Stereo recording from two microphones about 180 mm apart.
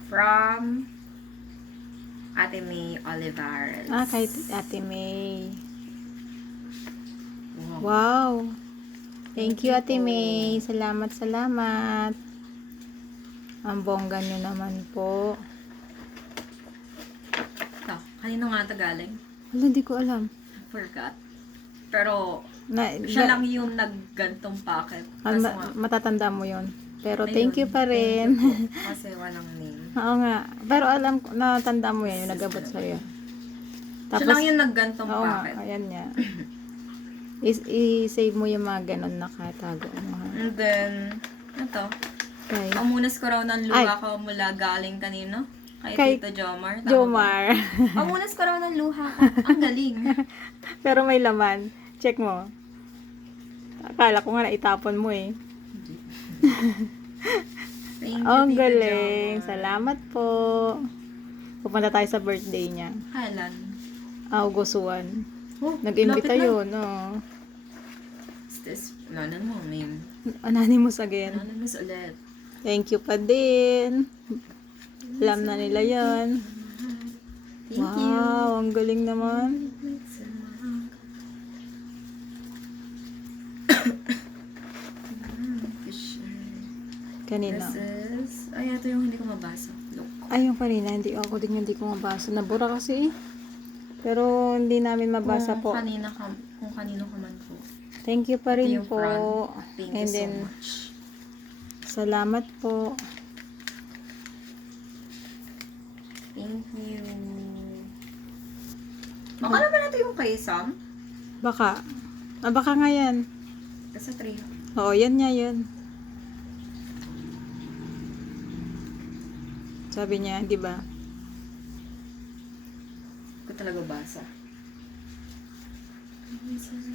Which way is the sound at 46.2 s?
30° right (ahead or behind).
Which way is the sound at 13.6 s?
10° right (ahead or behind).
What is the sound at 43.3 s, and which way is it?
Speech, 35° right (ahead or behind).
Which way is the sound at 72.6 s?
5° right (ahead or behind).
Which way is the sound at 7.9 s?
10° right (ahead or behind).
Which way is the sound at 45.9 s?
10° right (ahead or behind).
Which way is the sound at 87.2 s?
10° right (ahead or behind).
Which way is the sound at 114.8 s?
5° right (ahead or behind).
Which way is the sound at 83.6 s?
25° right (ahead or behind).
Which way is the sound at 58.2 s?
10° right (ahead or behind).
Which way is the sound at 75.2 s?
10° right (ahead or behind).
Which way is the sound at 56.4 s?
15° right (ahead or behind).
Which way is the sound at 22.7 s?
10° right (ahead or behind).